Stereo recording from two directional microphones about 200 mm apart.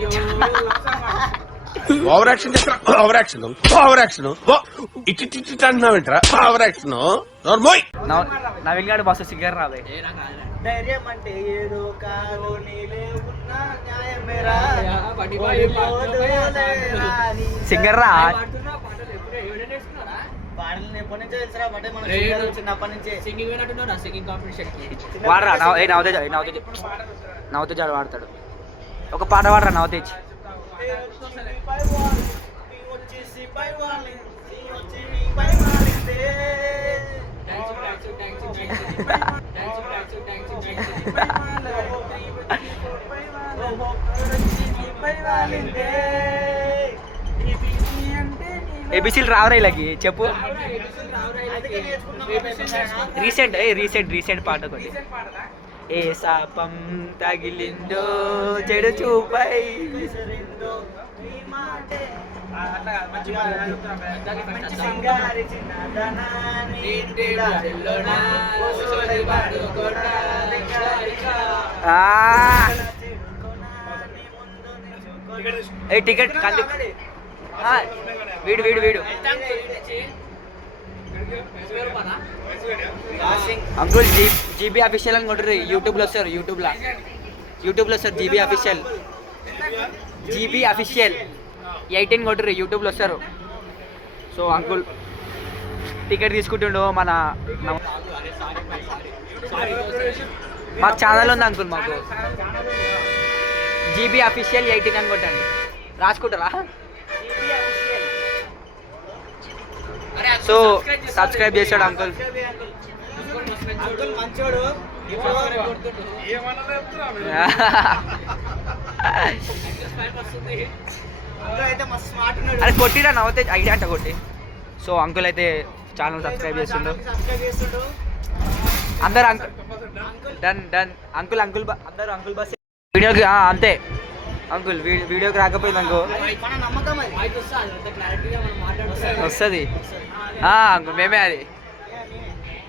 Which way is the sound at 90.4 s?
15° left (ahead or behind).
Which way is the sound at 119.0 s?
Centre (ahead or behind).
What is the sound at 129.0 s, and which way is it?
Speech, 5° left (ahead or behind).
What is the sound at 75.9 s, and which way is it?
A man's voice, 10° right (ahead or behind).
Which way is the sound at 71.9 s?
10° right (ahead or behind).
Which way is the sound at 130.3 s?
Centre (ahead or behind).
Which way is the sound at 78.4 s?
10° right (ahead or behind).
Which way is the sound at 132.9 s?
Centre (ahead or behind).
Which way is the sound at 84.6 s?
20° left (ahead or behind).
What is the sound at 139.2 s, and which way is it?
Speech, centre (ahead or behind).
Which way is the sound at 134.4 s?
20° right (ahead or behind).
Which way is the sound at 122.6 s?
5° right (ahead or behind).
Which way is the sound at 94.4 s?
15° left (ahead or behind).